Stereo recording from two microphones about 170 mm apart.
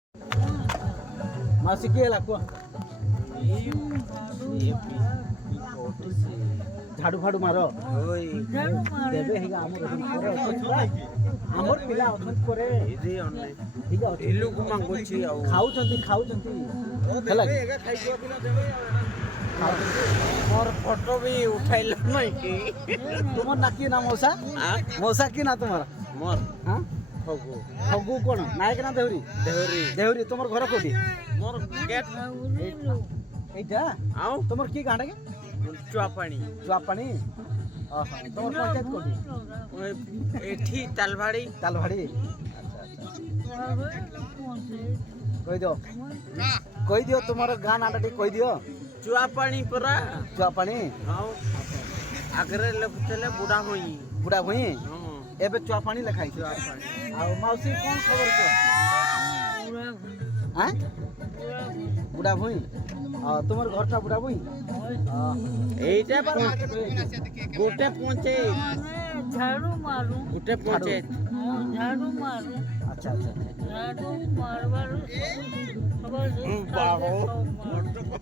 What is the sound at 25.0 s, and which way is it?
Speech, 10° left (ahead or behind).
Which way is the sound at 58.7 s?
45° right (ahead or behind).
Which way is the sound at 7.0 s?
45° left (ahead or behind).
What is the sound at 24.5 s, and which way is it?
Speech, 5° left (ahead or behind).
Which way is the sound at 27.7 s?
70° right (ahead or behind).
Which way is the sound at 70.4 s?
90° right.